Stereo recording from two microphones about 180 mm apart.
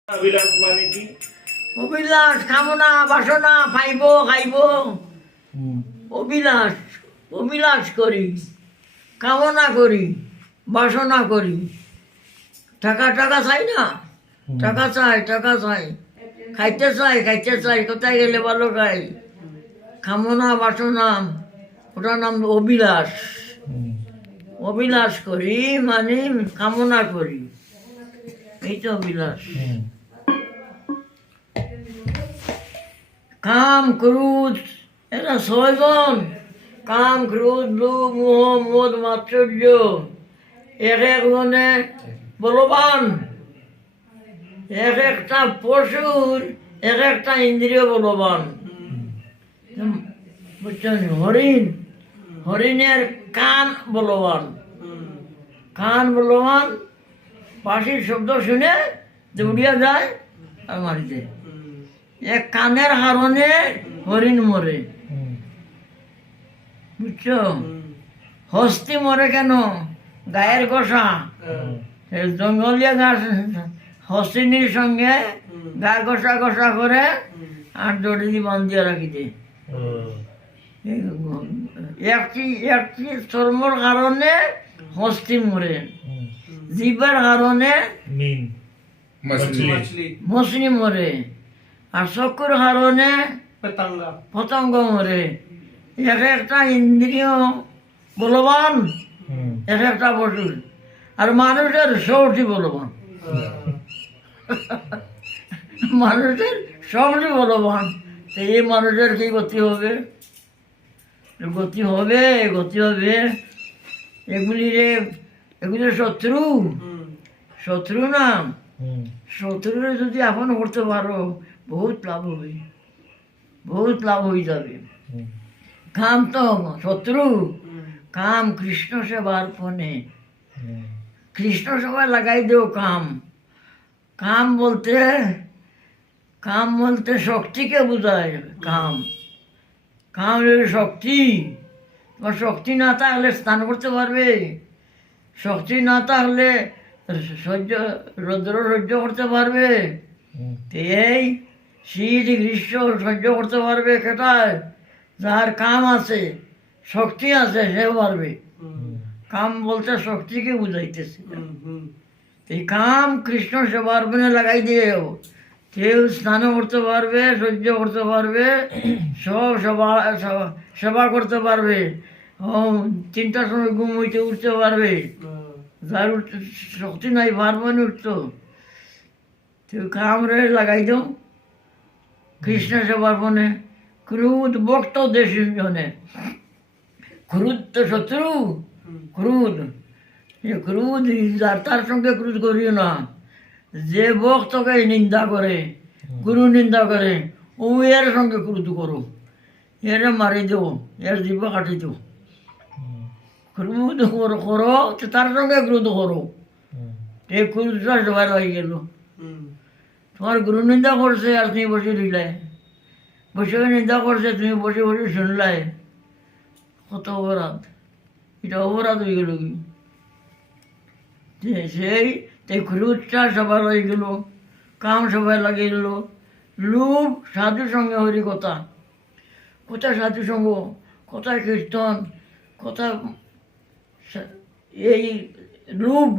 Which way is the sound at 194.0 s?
25° right (ahead or behind).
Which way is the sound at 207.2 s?
25° right (ahead or behind).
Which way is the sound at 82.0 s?
25° right (ahead or behind).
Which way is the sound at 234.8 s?
25° right (ahead or behind).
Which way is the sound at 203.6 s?
Centre (ahead or behind).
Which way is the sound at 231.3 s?
30° right (ahead or behind).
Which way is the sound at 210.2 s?
25° right (ahead or behind).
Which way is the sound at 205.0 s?
25° right (ahead or behind).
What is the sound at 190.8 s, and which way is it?
Speech, 25° right (ahead or behind).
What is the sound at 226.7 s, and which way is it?
A man's voice, 25° right (ahead or behind).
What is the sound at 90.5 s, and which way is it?
A woman's voice, 25° right (ahead or behind).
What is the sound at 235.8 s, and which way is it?
A man's voice, centre (ahead or behind).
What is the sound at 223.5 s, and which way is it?
A man's voice, 25° right (ahead or behind).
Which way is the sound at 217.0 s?
20° right (ahead or behind).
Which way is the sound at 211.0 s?
25° right (ahead or behind).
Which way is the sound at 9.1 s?
Centre (ahead or behind).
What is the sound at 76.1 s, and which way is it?
Speech, 25° right (ahead or behind).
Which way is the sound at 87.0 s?
25° right (ahead or behind).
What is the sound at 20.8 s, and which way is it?
A man's voice, 5° left (ahead or behind).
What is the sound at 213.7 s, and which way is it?
A man's voice, 25° right (ahead or behind).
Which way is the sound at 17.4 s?
5° right (ahead or behind).